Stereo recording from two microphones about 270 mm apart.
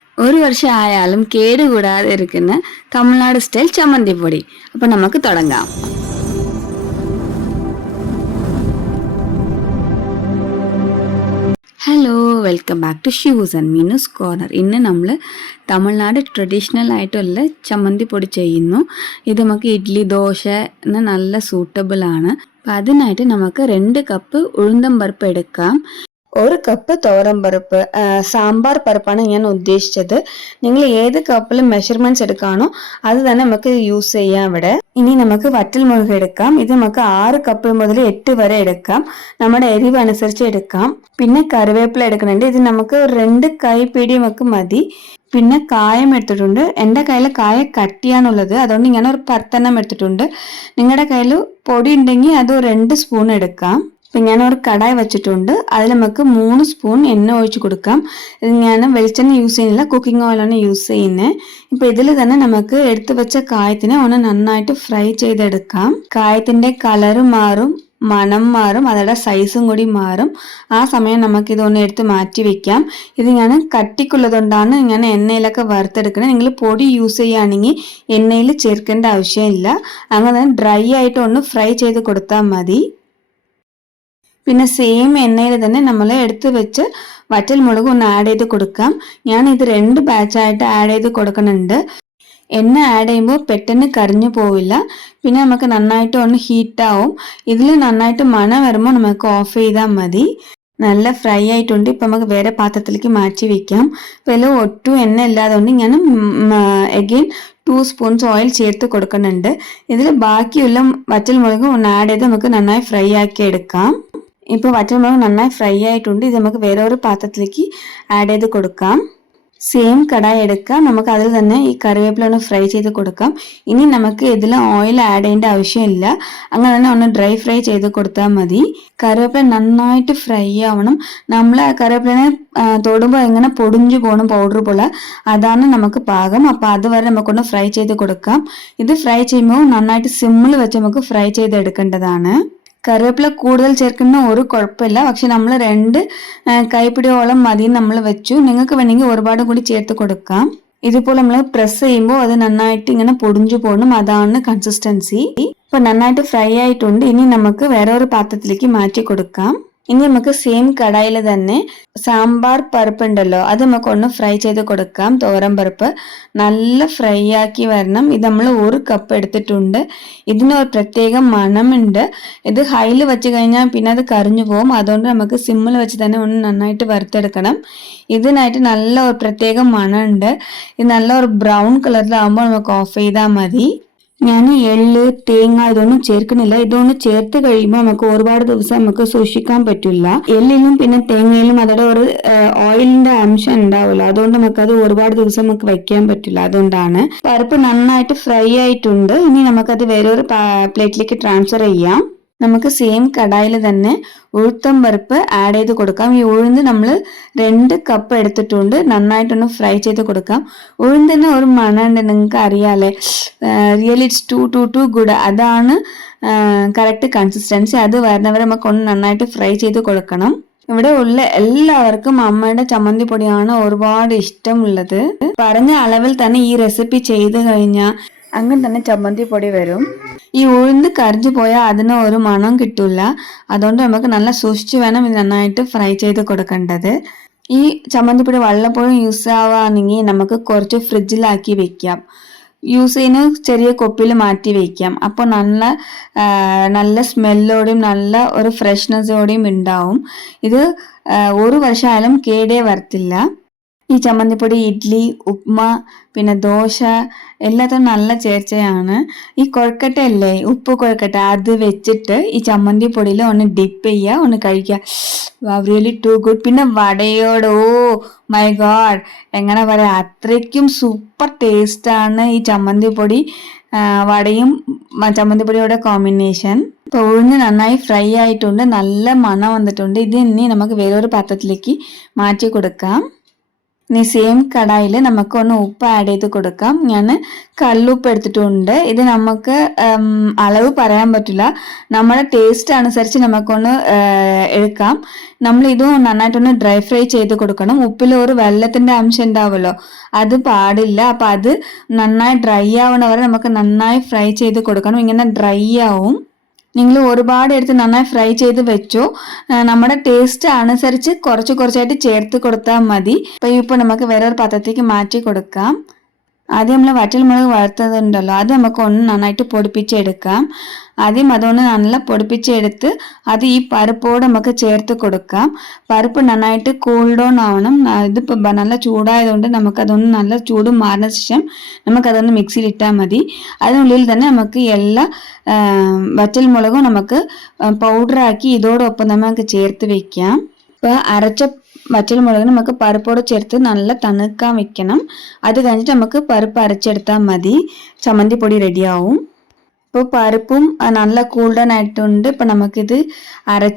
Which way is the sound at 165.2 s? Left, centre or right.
Centre.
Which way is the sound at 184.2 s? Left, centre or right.
Left.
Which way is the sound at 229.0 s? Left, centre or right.
Centre.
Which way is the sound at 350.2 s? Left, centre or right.
Centre.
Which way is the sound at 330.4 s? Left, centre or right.
Centre.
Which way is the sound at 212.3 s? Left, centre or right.
Centre.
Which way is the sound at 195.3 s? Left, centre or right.
Left.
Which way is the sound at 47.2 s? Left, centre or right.
Centre.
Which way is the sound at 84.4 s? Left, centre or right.
Centre.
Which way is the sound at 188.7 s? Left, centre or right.
Left.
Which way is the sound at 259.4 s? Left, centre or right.
Centre.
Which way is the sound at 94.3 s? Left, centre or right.
Centre.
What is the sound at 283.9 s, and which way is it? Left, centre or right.
Speech, centre.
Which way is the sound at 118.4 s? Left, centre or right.
Centre.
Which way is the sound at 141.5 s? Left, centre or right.
Centre.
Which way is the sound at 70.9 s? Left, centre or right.
Centre.